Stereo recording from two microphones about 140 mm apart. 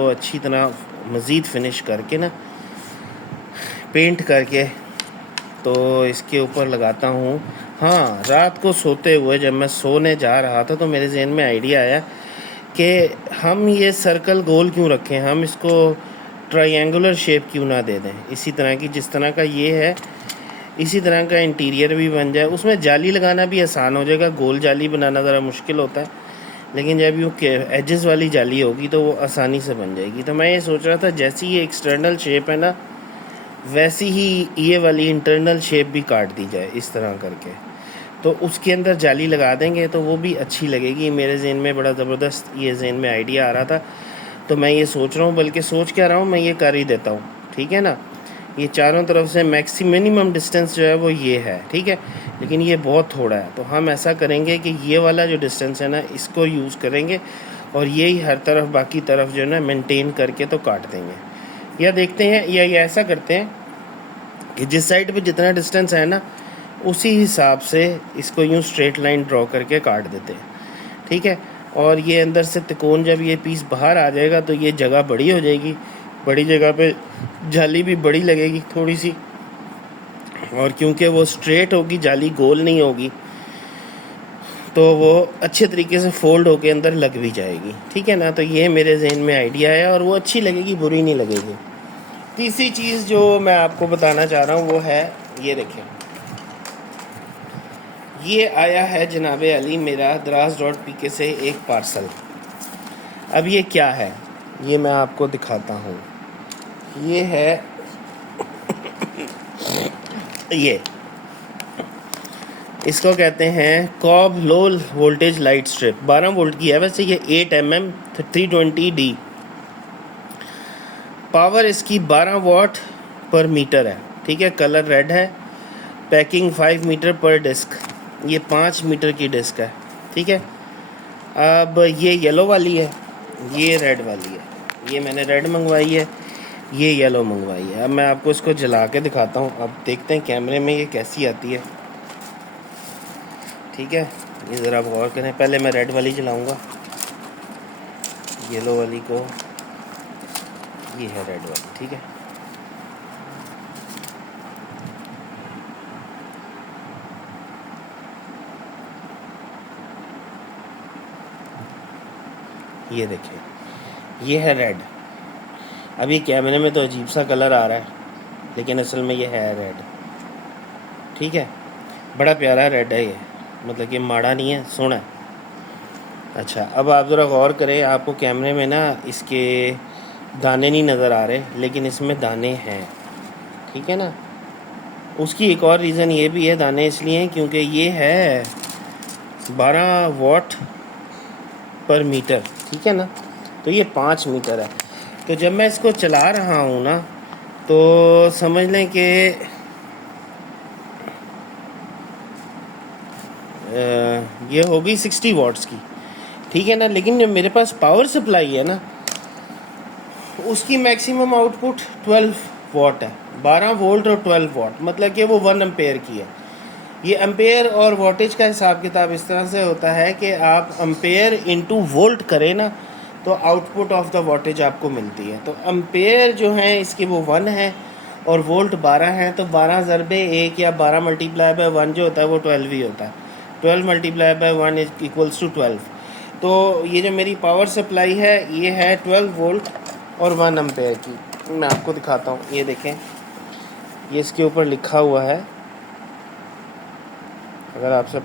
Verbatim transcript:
तो अच्छी तरह मज़ीद फिनिश करके ना पेंट करके तो इसके ऊपर लगाता हूँ। हाँ, रात को सोते हुए जब मैं सोने जा रहा था तो मेरे जहन में आइडिया आया कि हम ये सर्कल गोल क्यों रखें, हम इसको ट्रायंगुलर शेप क्यों ना दे दें। इसी तरह की जिस तरह का ये है इसी तरह का इंटीरियर भी बन जाए। उसमें जाली लगाना भी आसान हो जाएगा, गोल जाली बनाना ज़रा मुश्किल होता है, लेकिन जब यूँ के एजेस वाली जाली होगी तो वो आसानी से बन जाएगी। तो मैं ये सोच रहा था जैसी ये एक्सटर्नल शेप है ना वैसी ही ये वाली इंटरनल शेप भी काट दी जाए इस तरह करके, तो उसके अंदर जाली लगा देंगे तो वो भी अच्छी लगेगी। मेरे जहन में बड़ा ज़बरदस्त ये जहन में आइडिया आ रहा था, तो मैं ये सोच रहा हूँ, बल्कि सोच क्या रहा हूँ, मैं ये कर ही देता हूँ। ठीक है ना, ये चारों तरफ से मैक्सिम मिनिमम डिस्टेंस जो है वो ये है, ठीक है, लेकिन ये बहुत थोड़ा है। तो हम ऐसा करेंगे कि ये वाला जो डिस्टेंस है ना इसको यूज़ करेंगे और यही हर तरफ बाकी तरफ जो है ना मेंटेन करके तो काट देंगे। या देखते हैं या ये ऐसा करते हैं कि जिस साइड पे जितना डिस्टेंस है ना उसी हिसाब से इसको यूँ स्ट्रेट लाइन ड्रॉ करके काट देते हैं। ठीक है, और ये अंदर से तिकोन जब ये पीस बाहर आ जाएगा तो ये जगह बड़ी हो जाएगी, बड़ी जगह पे जाली भी बड़ी लगेगी थोड़ी सी, और क्योंकि वो स्ट्रेट होगी जाली गोल नहीं होगी तो वो अच्छे तरीके से फोल्ड होके अंदर लग भी जाएगी। ठीक है ना, तो ये मेरे जहन में आइडिया है और वो अच्छी लगेगी, बुरी नहीं लगेगी। तीसरी चीज़ जो मैं आपको बताना चाह रहा हूँ वो है, ये देखें, ये आया है जनाब अली मेरा दराज डॉट पी के से एक पार्सल। अब ये क्या है ये मैं आपको दिखाता हूँ। ये है ये इसको कहते हैं cob low voltage light strip, बारह वोल्ट की है वैसे ये, eight M M three twenty D, power इसकी बारह वाट पर मीटर है। ठीक है, कलर रेड है, पैकिंग फाइव मीटर पर डिस्क, ये पाँच मीटर की डिस्क है। ठीक है, अब ये येलो वाली है, ये रेड वाली है, ये मैंने रेड मंगवाई है, ये येलो मंगवाई है। अब मैं आपको इसको जला के दिखाता हूँ, अब देखते हैं कैमरे में ये कैसी आती है। ठीक है, ये ज़रा गौर करें, पहले मैं रेड वाली जलाऊँगा, येलो वाली को, ये है रेड वाली। ठीक है, ये देखिए, ये है रेड। अभी कैमरे में तो अजीब सा कलर आ रहा है लेकिन असल में ये है रेड। ठीक है, बड़ा प्यारा रेड है ये, मतलब ये माड़ा नहीं है, सोना है। अच्छा, अब आप ज़रा गौर करें, आपको कैमरे में ना इसके दाने नहीं नज़र आ रहे लेकिन इसमें दाने हैं। ठीक है ना, उसकी एक और रीज़न ये भी है, दाने इसलिए हैं क्योंकि ये है बारह वाट पर मीटर। ठीक है ना, तो ये पाँच मीटर है। तो जब मैं इसको चला रहा हूँ ना तो समझ लें कि ये होगी सिक्सटी वाट्स की। ठीक है ना, लेकिन जब मेरे पास पावर सप्लाई है ना उसकी मैक्सिमम आउटपुट ट्वेल्व वाट है, बारह वोल्ट और ट्वेल्व वाट, मतलब कि वो वन एम्पेयर की है। ये एम्पेयर और वोल्टेज का हिसाब किताब इस तरह से होता है कि आप एम्पेयर इंटू वोल्ट करें ना तो आउटपुट ऑफ द वोल्टेज आपको मिलती है। तो एम्पेयर जो है इसकी वो वन है और वोल्ट बारह है, तो बारह ज़रबे एक या बारह मल्टीप्लाई बाय वन जो होता है वो ट्वेल्व ही होता है। Twelve multiply by one is equals to twelve. तो ये जो मेरी पावर सप्लाई है ये है ट्वेल्व वोल्ट और वन एम्पेयर की। मैं आपको दिखाता हूँ, ये देखें, ये इसके ऊपर लिखा हुआ है, अगर आपसे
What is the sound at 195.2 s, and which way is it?
Speech, 55° left (ahead or behind).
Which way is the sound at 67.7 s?
65° left (ahead or behind).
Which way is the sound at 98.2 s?
55° left (ahead or behind).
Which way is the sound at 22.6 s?
75° left (ahead or behind).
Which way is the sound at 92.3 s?
50° left (ahead or behind).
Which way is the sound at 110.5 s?
60° left (ahead or behind).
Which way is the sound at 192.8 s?
30° left (ahead or behind).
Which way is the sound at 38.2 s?
75° left (ahead or behind).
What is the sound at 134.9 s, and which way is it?
Speech, 90° left.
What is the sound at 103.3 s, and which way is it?
Speech, 65° left (ahead or behind).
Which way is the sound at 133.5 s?
60° left (ahead or behind).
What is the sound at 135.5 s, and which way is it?
Speech, 75° left (ahead or behind).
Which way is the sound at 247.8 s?
35° left (ahead or behind).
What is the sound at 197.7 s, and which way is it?
Speech, 65° left (ahead or behind).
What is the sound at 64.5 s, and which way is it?
Speech, 75° left (ahead or behind).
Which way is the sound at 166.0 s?
40° left (ahead or behind).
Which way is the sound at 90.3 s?
55° left (ahead or behind).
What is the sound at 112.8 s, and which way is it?
Speech, 60° left (ahead or behind).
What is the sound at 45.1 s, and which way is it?
Speech, 85° left.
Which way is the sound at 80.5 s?
80° left.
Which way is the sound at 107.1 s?
45° left (ahead or behind).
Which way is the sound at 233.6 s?
55° left (ahead or behind).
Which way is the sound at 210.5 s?
50° left (ahead or behind).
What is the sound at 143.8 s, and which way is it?
Speech, 90° left.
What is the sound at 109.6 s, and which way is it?
Pig, 40° left (ahead or behind).